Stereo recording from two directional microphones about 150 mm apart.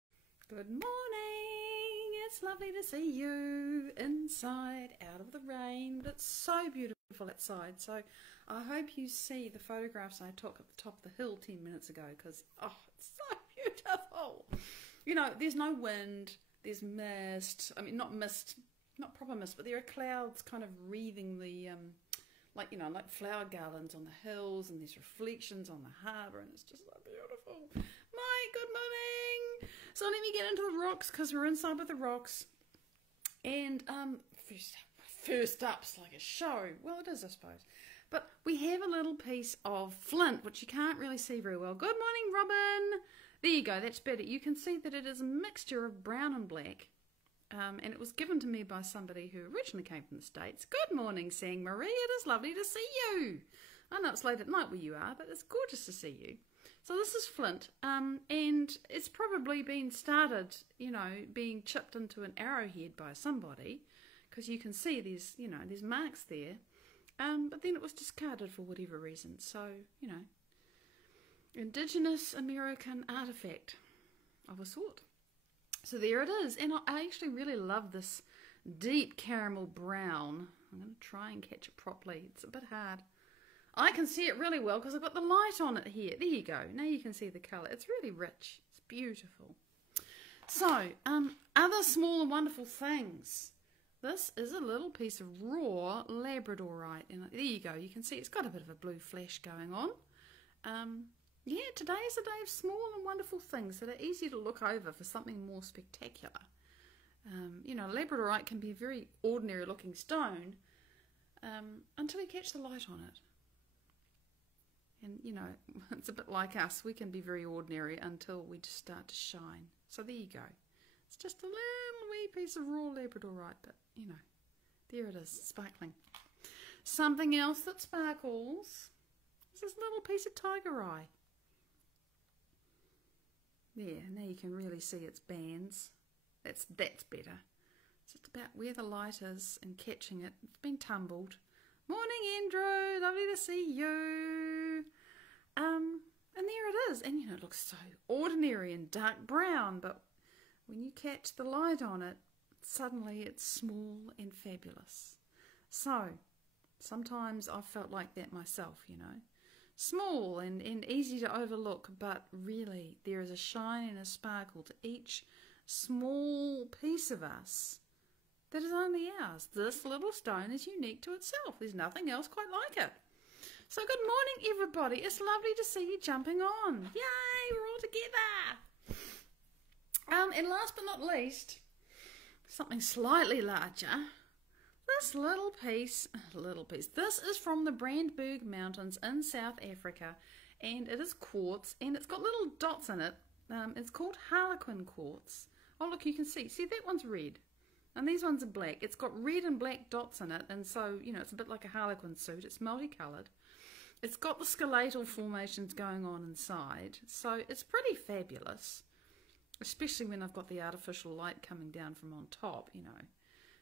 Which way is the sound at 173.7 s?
15° right (ahead or behind).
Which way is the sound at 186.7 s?
30° right (ahead or behind).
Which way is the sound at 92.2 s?
25° right (ahead or behind).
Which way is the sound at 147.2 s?
20° right (ahead or behind).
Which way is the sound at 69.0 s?
15° right (ahead or behind).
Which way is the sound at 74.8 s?
20° right (ahead or behind).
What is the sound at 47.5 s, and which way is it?
A woman's voice, 25° right (ahead or behind).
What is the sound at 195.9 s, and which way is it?
Speech, centre (ahead or behind).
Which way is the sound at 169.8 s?
35° right (ahead or behind).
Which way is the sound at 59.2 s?
20° right (ahead or behind).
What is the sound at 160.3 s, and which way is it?
Speech, 10° right (ahead or behind).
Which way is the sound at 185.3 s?
15° right (ahead or behind).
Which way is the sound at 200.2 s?
25° right (ahead or behind).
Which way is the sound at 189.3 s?
30° right (ahead or behind).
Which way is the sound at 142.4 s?
10° right (ahead or behind).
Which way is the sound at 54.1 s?
20° right (ahead or behind).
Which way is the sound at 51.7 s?
10° right (ahead or behind).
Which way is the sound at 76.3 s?
15° right (ahead or behind).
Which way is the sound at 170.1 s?
20° right (ahead or behind).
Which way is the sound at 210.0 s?
15° right (ahead or behind).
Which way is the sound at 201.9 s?
25° right (ahead or behind).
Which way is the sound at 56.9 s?
20° right (ahead or behind).